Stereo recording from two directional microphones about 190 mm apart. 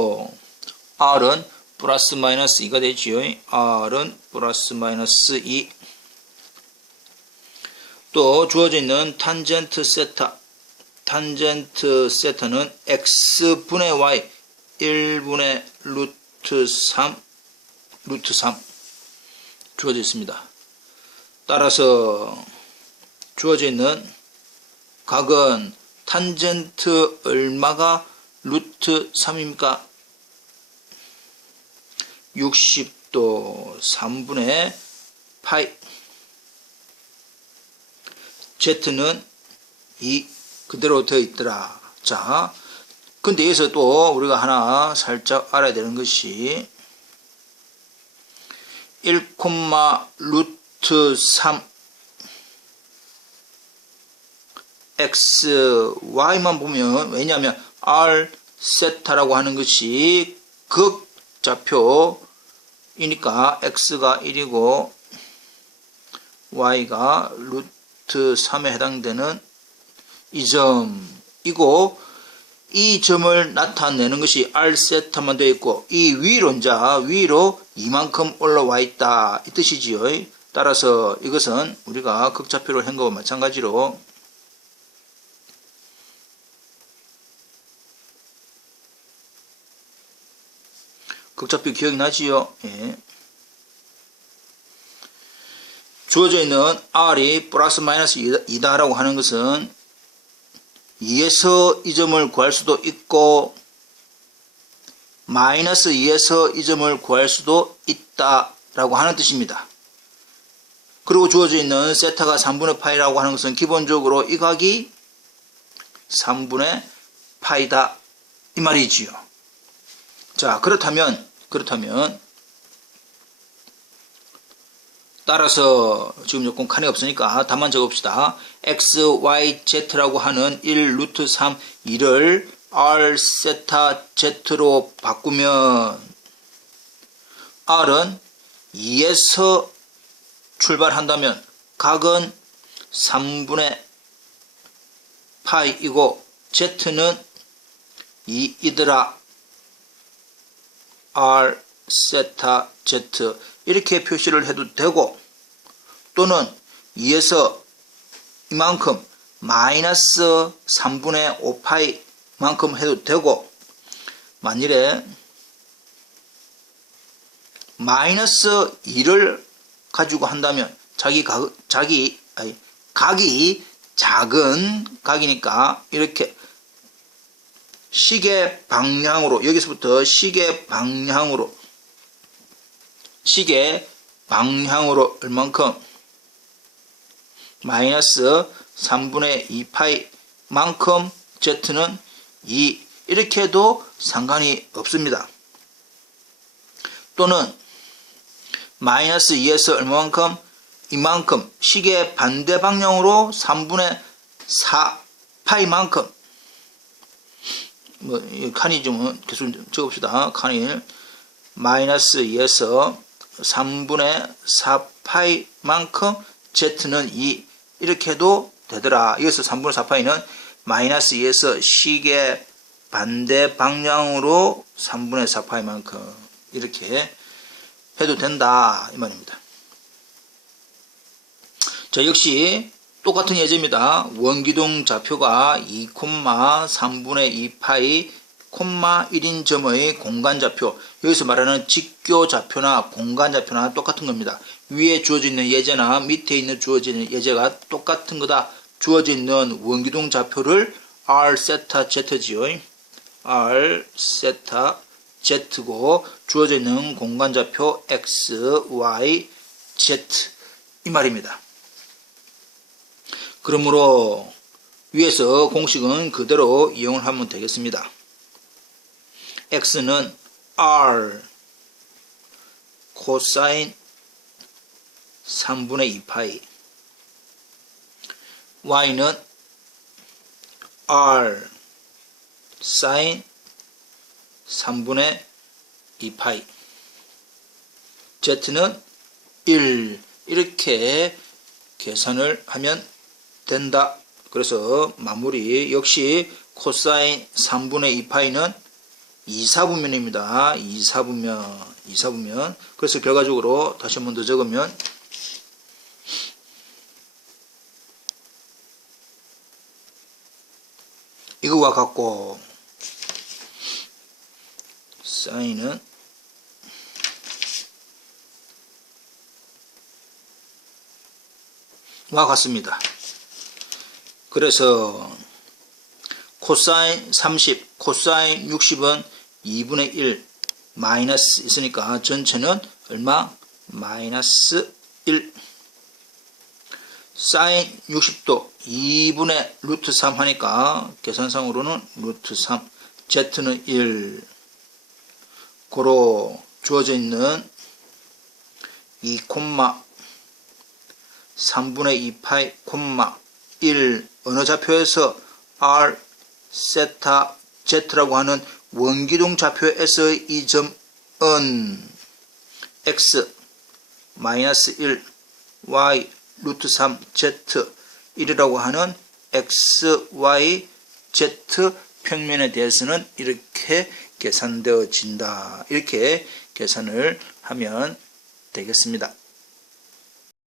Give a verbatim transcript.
R은 플러스 마이너스 이가 되지요. R은 플러스 마이너스 이. 또 주어져 있는 탄젠트 세타, 탄젠트 세타는 x분의 y, 일분의 루트 삼, 루트 삼 주어져 있습니다. 따라서 주어져 있는 각은 탄젠트 얼마가 루트 삼입니까? 육십 도 삼분의 파이. Z는 이 그대로 되어 있더라. 자, 근데 여기서 또 우리가 하나 살짝 알아야 되는 것이 일, 루트 삼 x, y만 보면 왜냐하면 r 세타라고 하는 것이 극좌표이니까 x가 일이고 y가 루트 삼에 해당되는 이 점이고 이 점을 나타내는 것이 r 세타만 되어 있고 이 위로 이제 위로 이만큼 올라와 있다 이 뜻이지요. 따라서 이것은 우리가 극좌표로 한 거와 마찬가지로 극좌표 기억나지요? 예. 주어져 있는 R이 플러스 마이너스 이다라고 하는 것은 이에서 이 점을 구할 수도 있고 마이너스 이에서 이 점을 구할 수도 있다라고 하는 뜻입니다. 그리고 주어져 있는 세타가 삼분의 파이라고 하는 것은 기본적으로 이 각이 삼분의 파이다 이 말이지요. 자, 그렇다면 그렇다면 따라서 지금 조금 칸이 없으니까 답만 적읍시다. x, y, z라고 하는 일, 루트 삼, 이를 r, 세타, z로 바꾸면 r은 이에서 출발한다면 각은 삼분의 파이이고 z는 이이더라. r, 세타, z 이렇게 표시를 해도 되고 또는 이에서 이만큼 마이너스 삼분의 오 파이 만큼 해도 되고 만일에 마이너스 이를 가지고 한다면 자기 각, 자기 아니, 각이 작은 각이니까 이렇게 시계 방향으로 여기서부터 시계 방향으로 시계 방향으로 얼만큼 마이너스 삼분의 이 파이 만큼 z는 이 이렇게 해도 상관이 없습니다. 또는 마이너스 이에서 얼마만큼? 이만큼 시계의 반대 방향으로 삼분의 사 파이만큼 뭐 칸이 좀 계속 적읍시다. 칸이 마이너스 이에서 삼분의 사 파이만큼 Z는 이 이렇게 해도 되더라. 여기서 삼분의 사 파이는 마이너스 이에서 시계 반대 방향으로 삼분의 사 파이만큼 이렇게 해도 된다 이 말입니다. 자, 역시 똑같은 예제입니다. 원기둥 좌표가 이, 삼분의 이 파이, 일인 점의 공간좌표, 여기서 말하는 직교좌표나 공간좌표나 똑같은 겁니다. 위에 주어져 있는 예제나 밑에 있는 주어져 있는 예제가 똑같은 거다. 주어져 있는 원기둥 좌표를 R 세타 Z지요. R 세타 Z고 주어져 있는 공간좌표 X, Y, Z 이 말입니다. 그러므로 위에서 공식은 그대로 이용을 하면 되겠습니다. X는 R 코사인 삼분의 이 파이, Y는 R 사인 삼분의 이 파이, Z는 일 이렇게 계산을 하면 된다. 그래서 마무리 역시 코사인 삼분의 이 파이는 이사분면입니다. 이사분면, 이사분면. 그래서 결과적으로 다시 한 번 더 적으면 이거와 같고 사인은 와 같습니다. 그래서 코사인 삼십, 코사인 육십은 이분의 일 마이너스 있으니까 전체는 얼마? 마이너스 일. 사인 육십도 이분의 루트 삼 하니까 계산상으로는 루트 삼, Z는 일. 고로 주어져 있는 이, 삼분의 이 파이, 일 어느 좌표에서 R 세타 Z라고 하는 원기둥 좌표에서의 이 점은 X 마이너스 일, Y 루트 삼, Z 일이라고 하는 X, Y, Z 평면에 대해서는 이렇게 계산되어진다. 이렇게 계산을 하면 되겠습니다.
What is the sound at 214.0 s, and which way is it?
Speech, 20° right (ahead or behind).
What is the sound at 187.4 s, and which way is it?
Speech, 25° right (ahead or behind).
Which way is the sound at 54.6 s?
15° right (ahead or behind).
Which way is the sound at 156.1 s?
20° right (ahead or behind).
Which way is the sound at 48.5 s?
25° right (ahead or behind).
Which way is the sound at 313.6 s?
25° right (ahead or behind).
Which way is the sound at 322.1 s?
20° right (ahead or behind).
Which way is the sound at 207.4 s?
25° right (ahead or behind).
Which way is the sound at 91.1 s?
15° right (ahead or behind).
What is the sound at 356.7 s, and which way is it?
Speech, 20° right (ahead or behind).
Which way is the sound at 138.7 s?
20° right (ahead or behind).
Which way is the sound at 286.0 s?
25° right (ahead or behind).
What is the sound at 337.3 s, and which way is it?
Speech, 25° right (ahead or behind).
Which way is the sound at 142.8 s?
25° right (ahead or behind).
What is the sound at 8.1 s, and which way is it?
Speech, 30° right (ahead or behind).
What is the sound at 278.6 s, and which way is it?
Speech, 25° right (ahead or behind).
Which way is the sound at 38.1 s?
30° right (ahead or behind).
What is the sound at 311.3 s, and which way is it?
Speech, 25° right (ahead or behind).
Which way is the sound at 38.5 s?
30° right (ahead or behind).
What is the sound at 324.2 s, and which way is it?
Speech, 25° right (ahead or behind).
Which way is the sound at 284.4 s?
25° right (ahead or behind).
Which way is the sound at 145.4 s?
25° right (ahead or behind).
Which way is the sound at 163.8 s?
20° right (ahead or behind).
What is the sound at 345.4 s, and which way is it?
Speech, 25° right (ahead or behind).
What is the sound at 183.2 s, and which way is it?
Speech, 30° right (ahead or behind).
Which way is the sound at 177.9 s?
20° right (ahead or behind).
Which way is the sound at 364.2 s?
15° right (ahead or behind).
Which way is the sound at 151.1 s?
25° right (ahead or behind).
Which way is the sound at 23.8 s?
30° right (ahead or behind).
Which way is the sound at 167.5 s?
20° right (ahead or behind).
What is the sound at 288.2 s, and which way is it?
Speech, 25° right (ahead or behind).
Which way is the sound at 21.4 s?
30° right (ahead or behind).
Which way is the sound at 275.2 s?
25° right (ahead or behind).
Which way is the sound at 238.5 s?
20° right (ahead or behind).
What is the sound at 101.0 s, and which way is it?
Speech, 20° right (ahead or behind).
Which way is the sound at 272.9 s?
30° right (ahead or behind).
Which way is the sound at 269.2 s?
30° right (ahead or behind).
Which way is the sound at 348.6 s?
20° right (ahead or behind).